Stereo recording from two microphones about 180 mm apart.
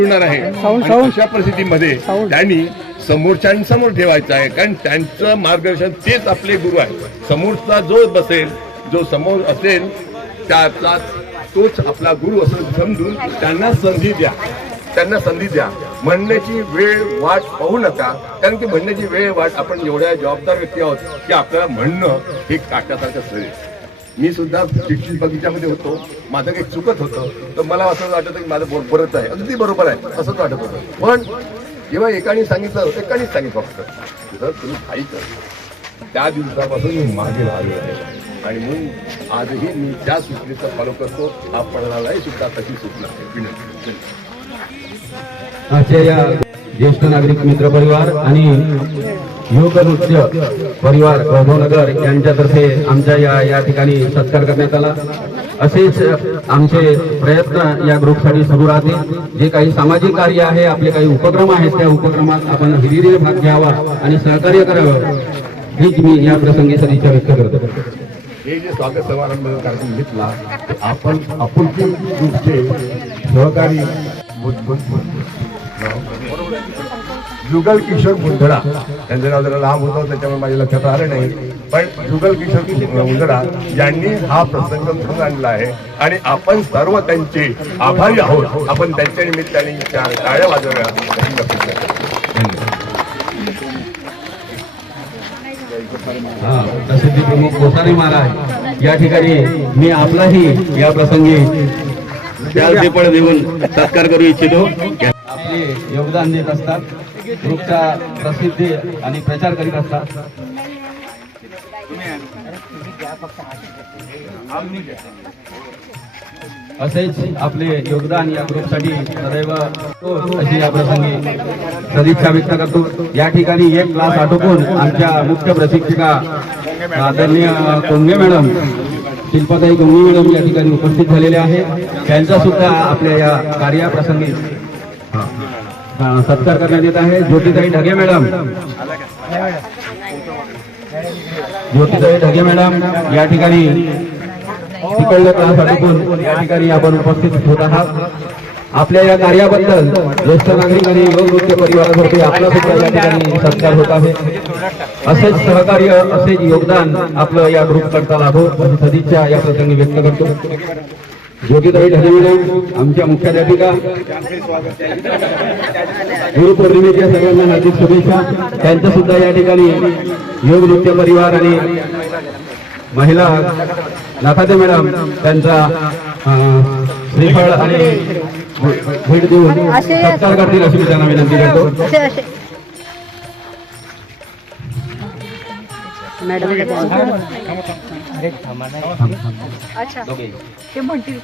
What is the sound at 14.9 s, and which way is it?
A man's voice, 5° right (ahead or behind).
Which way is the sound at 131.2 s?
Centre (ahead or behind).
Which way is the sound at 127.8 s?
Centre (ahead or behind).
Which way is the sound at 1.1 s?
65° left (ahead or behind).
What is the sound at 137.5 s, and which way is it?
A man's voice, 5° left (ahead or behind).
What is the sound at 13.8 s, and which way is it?
A man's voice, 30° left (ahead or behind).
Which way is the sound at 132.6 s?
15° right (ahead or behind).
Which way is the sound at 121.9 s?
15° right (ahead or behind).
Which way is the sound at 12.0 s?
60° left (ahead or behind).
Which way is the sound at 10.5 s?
70° left (ahead or behind).